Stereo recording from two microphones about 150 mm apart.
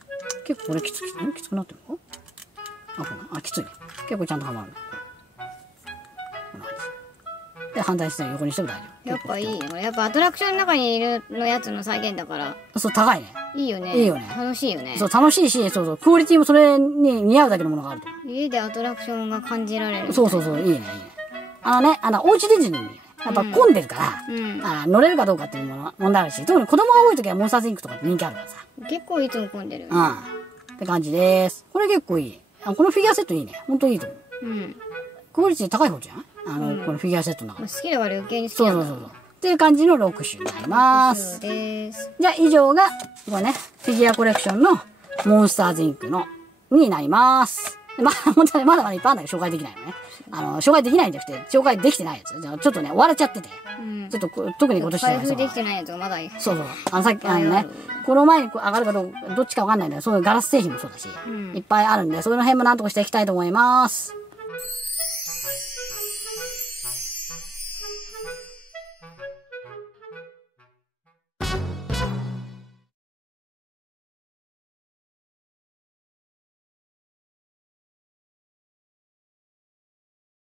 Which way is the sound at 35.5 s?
15° right (ahead or behind).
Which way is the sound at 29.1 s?
30° left (ahead or behind).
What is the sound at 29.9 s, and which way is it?
Speech, 10° right (ahead or behind).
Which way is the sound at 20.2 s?
10° right (ahead or behind).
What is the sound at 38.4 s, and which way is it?
Speech, 15° right (ahead or behind).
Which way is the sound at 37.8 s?
30° left (ahead or behind).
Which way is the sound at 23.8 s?
5° right (ahead or behind).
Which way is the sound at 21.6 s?
10° right (ahead or behind).